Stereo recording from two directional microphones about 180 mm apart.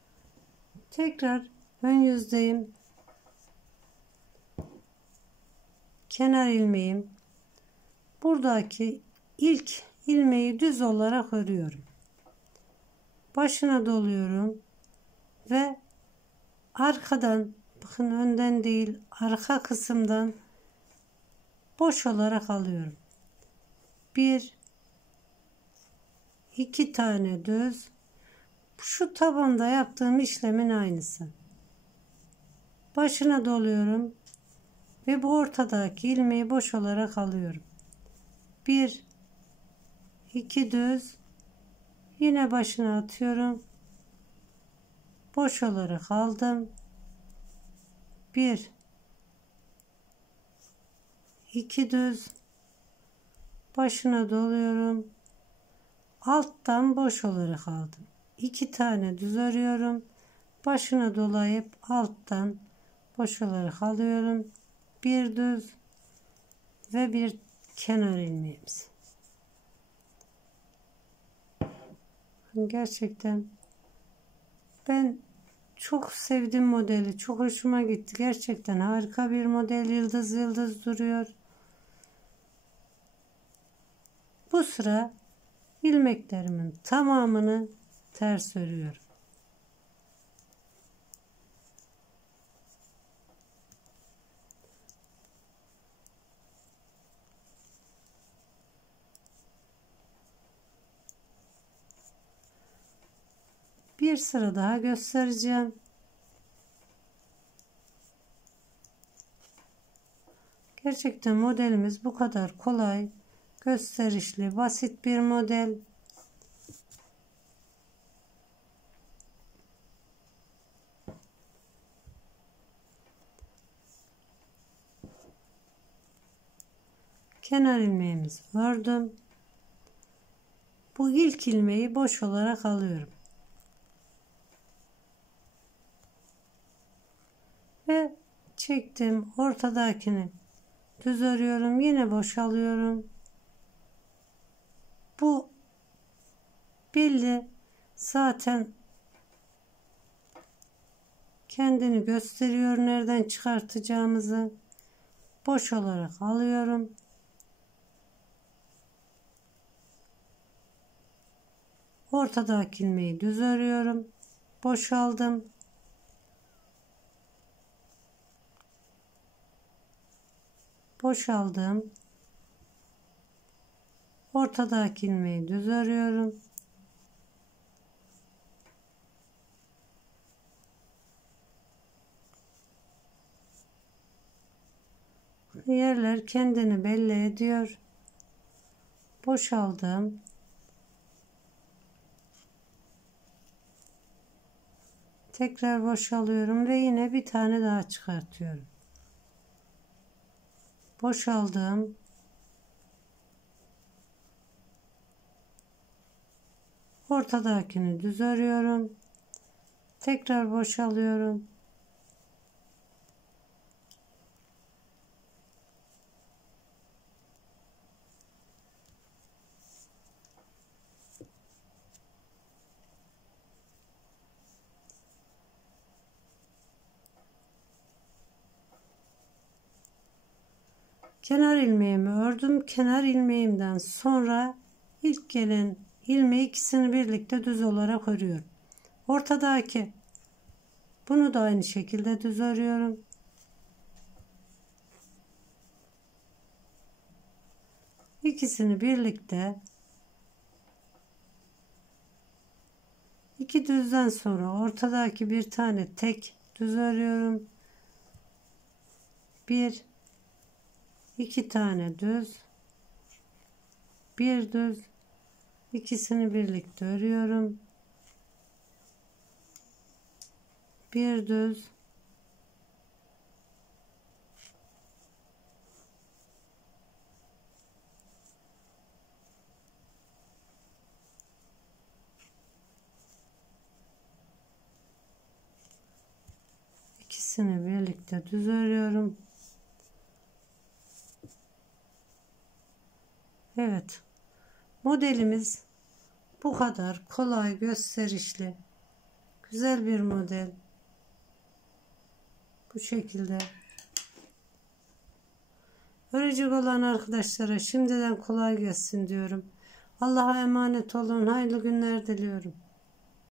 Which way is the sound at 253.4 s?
15° right (ahead or behind).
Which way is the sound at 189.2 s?
15° right (ahead or behind).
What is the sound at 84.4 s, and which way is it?
A woman's voice, 20° right (ahead or behind).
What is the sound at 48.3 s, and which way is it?
Speech, 15° right (ahead or behind).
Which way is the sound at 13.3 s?
15° right (ahead or behind).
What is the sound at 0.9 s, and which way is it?
Speech, 20° right (ahead or behind).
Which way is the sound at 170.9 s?
20° right (ahead or behind).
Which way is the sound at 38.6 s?
15° right (ahead or behind).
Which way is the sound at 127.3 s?
15° right (ahead or behind).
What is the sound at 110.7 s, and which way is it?
Speech, 15° right (ahead or behind).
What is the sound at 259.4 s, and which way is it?
Speech, 15° right (ahead or behind).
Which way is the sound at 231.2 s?
15° right (ahead or behind).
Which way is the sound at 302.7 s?
20° right (ahead or behind).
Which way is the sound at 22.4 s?
15° right (ahead or behind).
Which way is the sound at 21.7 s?
15° right (ahead or behind).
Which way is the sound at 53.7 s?
20° right (ahead or behind).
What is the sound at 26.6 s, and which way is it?
Speech, 15° right (ahead or behind).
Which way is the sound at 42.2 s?
15° right (ahead or behind).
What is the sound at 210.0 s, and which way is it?
Speech, 15° right (ahead or behind).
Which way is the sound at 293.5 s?
15° right (ahead or behind).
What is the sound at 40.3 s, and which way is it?
Speech, 15° right (ahead or behind).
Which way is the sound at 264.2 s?
15° right (ahead or behind).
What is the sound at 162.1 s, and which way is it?
Speech, 15° right (ahead or behind).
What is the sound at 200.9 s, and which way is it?
Speech, 20° right (ahead or behind).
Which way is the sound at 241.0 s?
15° right (ahead or behind).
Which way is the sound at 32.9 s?
15° right (ahead or behind).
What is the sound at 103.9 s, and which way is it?
Speech, 15° right (ahead or behind).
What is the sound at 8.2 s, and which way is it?
A woman's voice, 15° right (ahead or behind).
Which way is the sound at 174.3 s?
15° right (ahead or behind).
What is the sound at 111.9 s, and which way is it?
Speech, 15° right (ahead or behind).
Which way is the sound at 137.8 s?
15° right (ahead or behind).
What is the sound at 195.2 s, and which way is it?
Speech, 15° right (ahead or behind).